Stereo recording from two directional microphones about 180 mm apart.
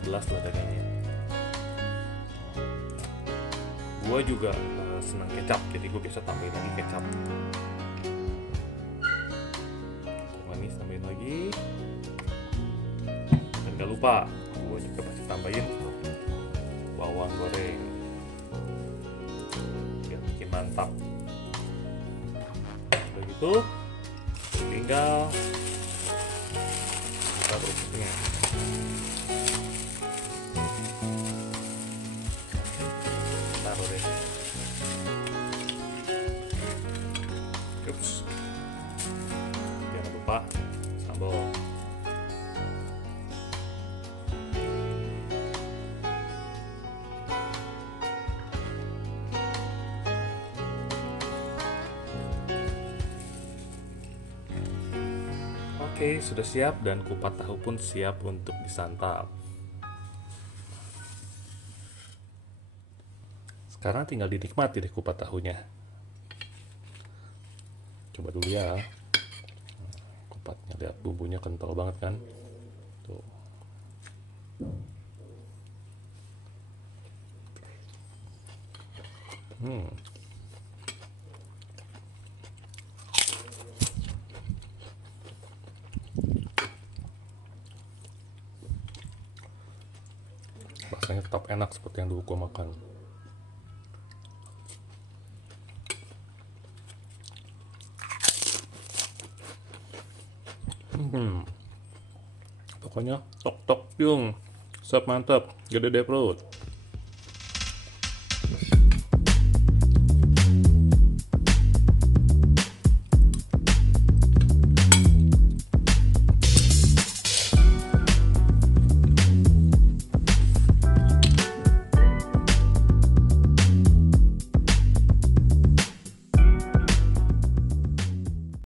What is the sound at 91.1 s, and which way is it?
Speech, 25° right (ahead or behind).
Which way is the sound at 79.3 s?
20° right (ahead or behind).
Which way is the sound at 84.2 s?
20° right (ahead or behind).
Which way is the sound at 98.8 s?
30° right (ahead or behind).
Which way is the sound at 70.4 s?
25° right (ahead or behind).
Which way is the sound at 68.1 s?
30° right (ahead or behind).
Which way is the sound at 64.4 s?
25° right (ahead or behind).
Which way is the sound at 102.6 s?
25° right (ahead or behind).